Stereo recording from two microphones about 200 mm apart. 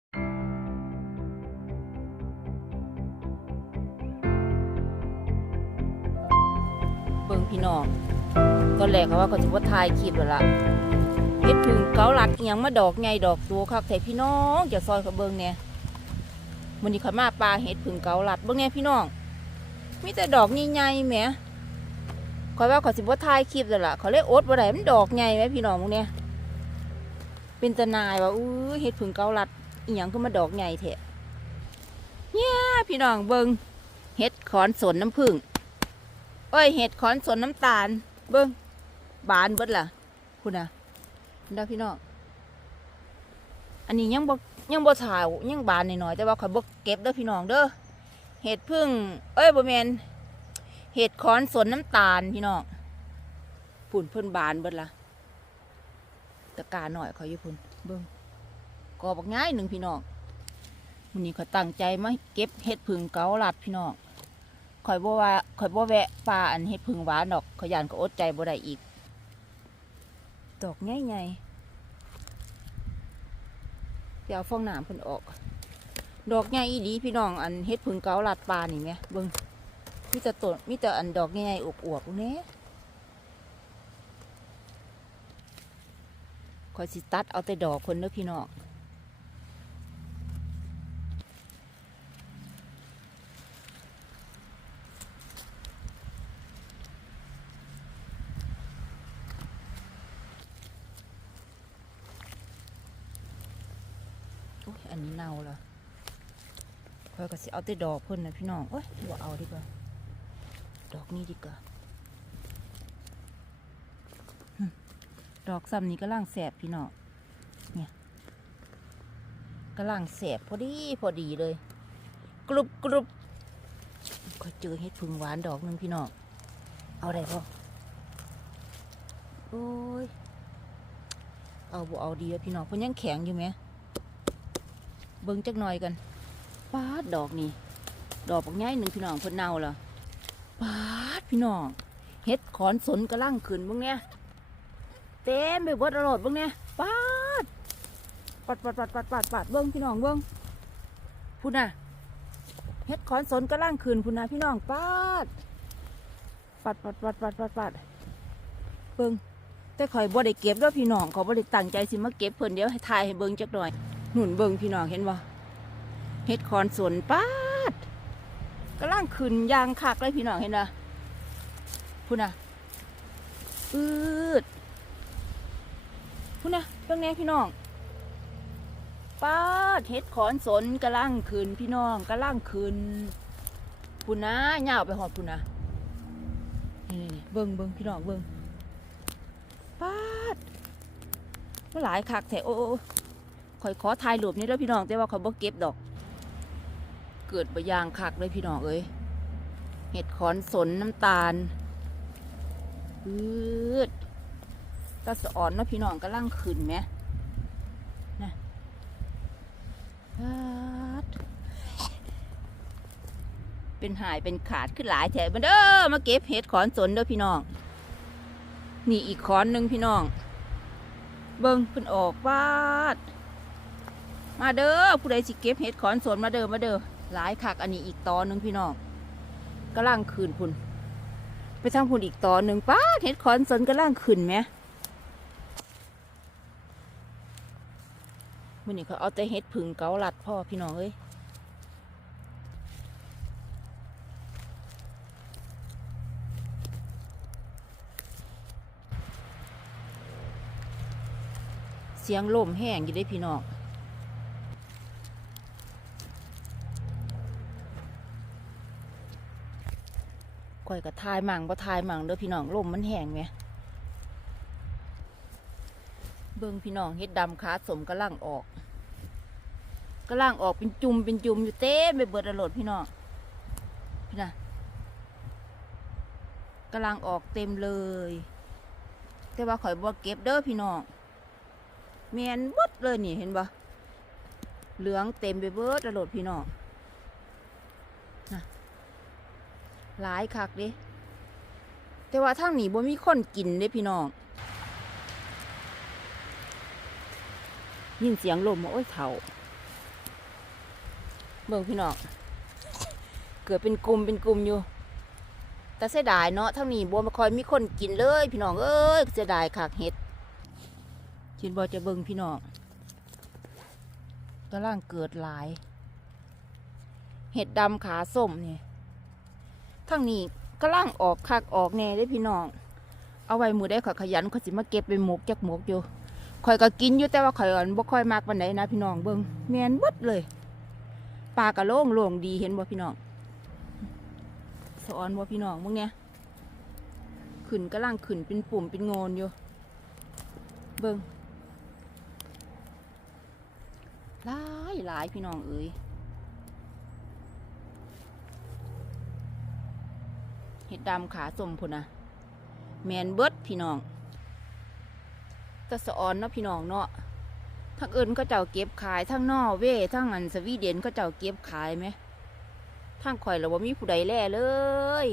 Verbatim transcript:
เบิ่งพี่น้องตอนแรกเขาว่าเขาจะว่าถ่ายคลิปแล้วล่ะเฮ็ดพึ่งเกาลัดอีหยังมาดอกไงดอกตัวคักแต่พี่น้องจะซอยเขาเบิ่งเนี่ยมื้อนี้เขามาปลาเฮ็ดพึ่งเกาลัดเบิ่งเนี่ยพี่น้องมีแต่ดอกใหญ่ๆแหมเขาว่าเขาสิว่าถ่ายคลิปแล้วล่ะเขาเลยอดบ่ได้มันดอกใหญ่ไหมพี่น้องพวกเนี้ยเป็นตะนายว่าอู้เฮ็ดพึ่งเกาลัดอีหยังขึ้นมาดอกใหญ่แท้เนี่ยพี่น้องเบิ่งเฮ็ดขอนสนน้ำผึ้งเอ้ยเห็ดขอนสนน้ำตาลเบิ้งบานเบิดล่ะคุณน่ะเด้อพี่น้องอันนี้ยังบ่ยังบ่ถ่ายยังบานหน่อยๆแต่ว่าข่อยบ่เก็บเด้อพี่น้องเด้อเห็ดพึ่งเอ้ยบ่แม่นเห็ดขอนสนน้ำตาลพี่น้องปุ่นเพิ่นบานเบิดล่ะตะกาหน่อยข่อยอยู่พุ่นเบิ้งกอบักง่ายหนึ่งพี่น้องวันนี้ข่อยตั้งใจมาเก็บเห็ดพึ่งเกาลัดพี่น้องข่อยบ่ว่าข่อยบ่แวะปลาอันเฮ็ดพึ่งหวานดอกขยันก็อดใจบ่ได้อีกดอกใหญ่ๆเดี๋ยวฟองน้ำเพิ่นออกดอกใหญ่อีหลีพี่น้องอันเฮ็ดพึ่งเกาลัดปลานี่แหมเบิ่งมีแต่ต้นมีแต่อันดอกใหญ่ๆอวบๆพวกนี้ข่อยสิตัดเอาแต่ดอกเพิ่นเด้อพี่น้องอันนี้เน่าแล้วค่อยก็สิเอาแต่ดอกเพิ่นนะพี่น้องเอ้ยว่าเอาดีกว่าดอกนี้ดีกว่าดอกซ้ำนี้ก็ล่างแสบพี่น้องเนี่ยก็ล่างแสบพอดีพอดีเลยกรุบกรุบก็เจอเห็ดพึ่งหวานดอกนึงพี่น้องเอาได้ป่ะโอ้ยเอาบ่เอาดีแล้วพี่น้องเพราะยังแข็งอยู่ไหมเบิ้งจักหน่อยกันปาดดอกนี่ดอกปักง่ายหนึ่งพี่น้องเพิ่นเน่าแล้วปาดพี่น้องเฮ็ดขอนสนกระลังขึ้นบ้างเนี่ยเต็มไปหมดอร่อยบ้างเนี่ยปาดปัดปัดปัดปัดปัดปัดเบิ้งพี่น้องเบิ้งพุ่นน่ะเฮ็ดขอนสนกระลังขึ้นพุ่นน่ะพี่น้องปาดปัดปัดปัดปัดปัดปัดเบิ้งแต่ข่อยบ่ได้เก็บด้วยพี่น้องเขาบ่ได้ตั้งใจสิมาเก็บเพิ่นเดี๋ยวให้ถ่ายให้เบิ้งจักหน่อยหนุนเบิงพี่น้องเห็นบ่เฮ็ดคอนสนปาดกำลังขึ้นยางคักเลยพี่น้องเห็นบ่พุ่นน่ะอืดพุ่นน่ะเบิ่งแน่พี่น้องปาดเฮ็ดคอนสนกำลังขึ้นพี่น้องกำลังขึ้นพุ่นน่ะยาวไปหอดพุ่นน่ะนี่ๆเบิ่งเบิ่งพี่น้องเบิ่งปาดมันหลายคักแท้โอ้ ข่อยขอถ่ายรูปนี่แล้วพี่น้องแต่ว่าเขาบ่เก็บดอกเกิดบะยางคักเลยพี่น้องเอ้ยเห็ดขอนสนน้ำตาลอืดตาสะอ่อนเนาะพี่น้องกำลังขึ้นไหมนะเป็นหายเป็นขาดขึ้นหลายแถบมาเด้อมาเก็บเห็ดขอนสนเด้อพี่น้องนี่อีกขอนหนึ่งพี่น้องเบิ่งเพิ่นออกวาดมาเด้อผู้ใดสิเก็บเห็ดขอนสนมาเด้อมาเด้อหลายคักอันนี้อีกตอนหนึ่งพี่น้องกำลังขึ้นพุ่นไปทางพุ่นอีกตอนหนึ่งป้าเห็ดขอนสนกำลังขึ้นไหมมันนี่เขาเอาแต่เห็ดผึ่งเกาลัดพ่อพี่น้องเอ้ยเสียงลมแห้งอยู่ได้พี่น้องก่อยกับทายมั่งบ่ทายมั่งเด้อพี่น้องลมมันแห้งไหมเบิ่งพี่น้องเฮ็ดดำขาสมกระล่างออกกระล่างออกเป็นจุ่มเป็นจุ่มอยู่เต้ไปเบิดอรรถพี่น้องพี่น่ะกระล่างออกเต็มเลยแต่ว่าข่อยบ่เก็บเด้อพี่น้องแมนบดเลยนี่เห็นบ่เหลืองเต็มไปเบิดอรรถพี่น้องนะหลายคักดิแต่ว่าทางนี้บ่มีคนกินเด้พี่น้องยินเสียงลมโอ้ยเถ่าเบิ่งพี่น้องเกิดเป็นกลุ่มเป็นกลุ่มอยู่แต่เสียดายเนาะทางนี้บ่ค่อยมีคนกินเลยพี่น้องเอ้ยเสียดายคักเห็ดคิดบ่จะเบิ่งพี่น้องกำลังเกิดหลายเห็ดดำขาส้มนี่ทั้งนี้กำลังออกคักออกแน่ได้พี่น้องเอาไว้มือได้ข่อยขยันข่อยสิมาเก็บไปหมกจักหมกอยู่ข่อยก็กินอยู่แต่ว่าข่อยอ่อนบ่ค่อยมากปานใดนะพี่น้องเบิ่งแม่นเบิดเลยปลากระโล่งโล่งดีเห็นบ่พี่น้องสอนบ่พี่น้องมึงเนี่ยขึ้นกำลังขึ้นเป็นปุ่มเป็นงอนอยู่เบิ่งหลายหลายพี่น้องเอ้ยเห็ดดำขาส้มพุ่นนะแมนเบิดพี่น้องตะสะออนเนาะพี่น้องเนาะทั้งอื่นก็เจ้าเก็บขายทั้งนอเว่ทั้งอันสวีเดนก็เจ้าเก็บขายไหมทั้งข่อยเราว่ามีผู้ใดแล่เลย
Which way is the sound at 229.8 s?
10° left (ahead or behind).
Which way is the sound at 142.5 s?
25° left (ahead or behind).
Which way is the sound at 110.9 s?
Centre (ahead or behind).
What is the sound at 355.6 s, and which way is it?
Speech, centre (ahead or behind).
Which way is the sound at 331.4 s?
5° right (ahead or behind).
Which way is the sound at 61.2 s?
Centre (ahead or behind).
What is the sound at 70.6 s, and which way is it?
Speech, 10° left (ahead or behind).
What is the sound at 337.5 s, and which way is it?
Speech, 5° left (ahead or behind).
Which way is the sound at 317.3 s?
5° right (ahead or behind).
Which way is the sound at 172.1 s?
Centre (ahead or behind).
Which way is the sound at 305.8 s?
Centre (ahead or behind).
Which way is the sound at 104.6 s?
Centre (ahead or behind).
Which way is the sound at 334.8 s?
5° left (ahead or behind).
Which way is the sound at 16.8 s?
Centre (ahead or behind).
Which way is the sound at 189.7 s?
Centre (ahead or behind).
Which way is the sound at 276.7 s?
Centre (ahead or behind).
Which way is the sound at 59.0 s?
5° left (ahead or behind).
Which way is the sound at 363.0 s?
5° left (ahead or behind).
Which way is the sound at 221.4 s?
5° left (ahead or behind).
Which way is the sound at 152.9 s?
15° left (ahead or behind).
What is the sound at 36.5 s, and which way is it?
Speech, centre (ahead or behind).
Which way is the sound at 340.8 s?
10° left (ahead or behind).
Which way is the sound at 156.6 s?
5° left (ahead or behind).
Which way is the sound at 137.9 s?
10° right (ahead or behind).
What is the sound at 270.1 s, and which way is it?
Speech, 5° right (ahead or behind).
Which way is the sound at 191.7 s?
Centre (ahead or behind).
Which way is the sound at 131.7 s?
Centre (ahead or behind).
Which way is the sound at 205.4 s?
10° left (ahead or behind).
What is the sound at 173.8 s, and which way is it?
Speech, centre (ahead or behind).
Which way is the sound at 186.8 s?
Centre (ahead or behind).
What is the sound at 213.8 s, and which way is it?
Speech, 5° left (ahead or behind).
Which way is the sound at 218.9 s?
Centre (ahead or behind).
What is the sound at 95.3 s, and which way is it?
Clip-clop, 20° right (ahead or behind).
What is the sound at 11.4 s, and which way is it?
Speech, 5° right (ahead or behind).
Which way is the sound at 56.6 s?
Centre (ahead or behind).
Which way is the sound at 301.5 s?
Centre (ahead or behind).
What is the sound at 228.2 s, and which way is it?
Speech, 5° left (ahead or behind).